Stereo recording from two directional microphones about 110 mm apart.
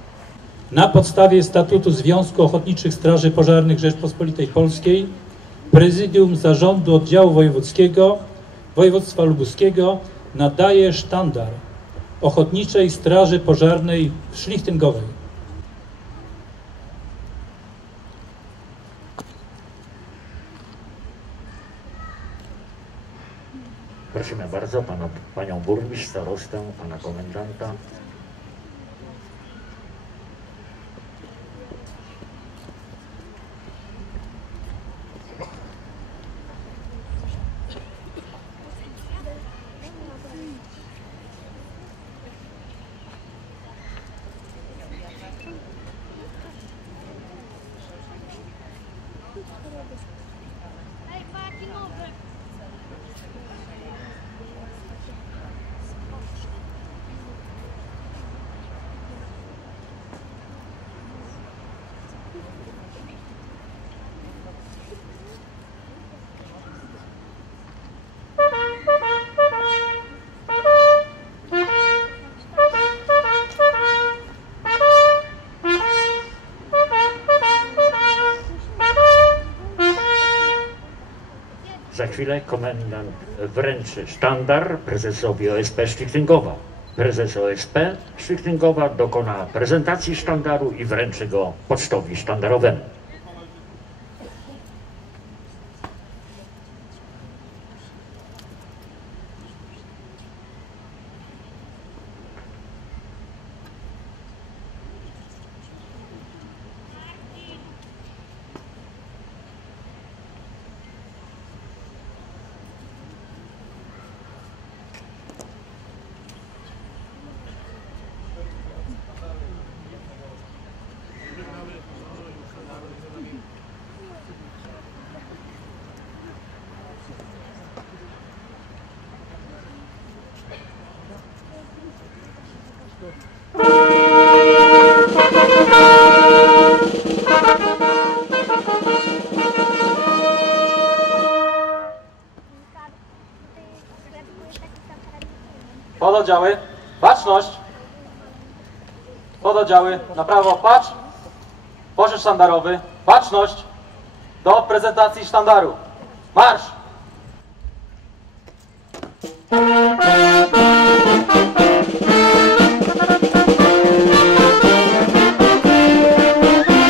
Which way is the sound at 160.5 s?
55° left (ahead or behind).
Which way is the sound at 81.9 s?
10° right (ahead or behind).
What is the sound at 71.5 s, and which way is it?
Trumpet, 55° left (ahead or behind).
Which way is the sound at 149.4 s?
10° right (ahead or behind).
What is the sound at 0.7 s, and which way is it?
A man's voice, 5° left (ahead or behind).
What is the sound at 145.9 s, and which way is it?
A man's voice, 10° right (ahead or behind).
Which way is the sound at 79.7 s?
60° left (ahead or behind).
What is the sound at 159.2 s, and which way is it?
Brass instrument, 65° left (ahead or behind).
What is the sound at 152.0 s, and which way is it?
A man's voice, 10° right (ahead or behind).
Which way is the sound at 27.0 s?
Centre (ahead or behind).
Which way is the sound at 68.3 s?
55° left (ahead or behind).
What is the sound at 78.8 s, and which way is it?
Music, 55° left (ahead or behind).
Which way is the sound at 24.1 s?
10° right (ahead or behind).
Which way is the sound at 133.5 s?
60° left (ahead or behind).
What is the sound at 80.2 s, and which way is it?
Trumpet, 45° left (ahead or behind).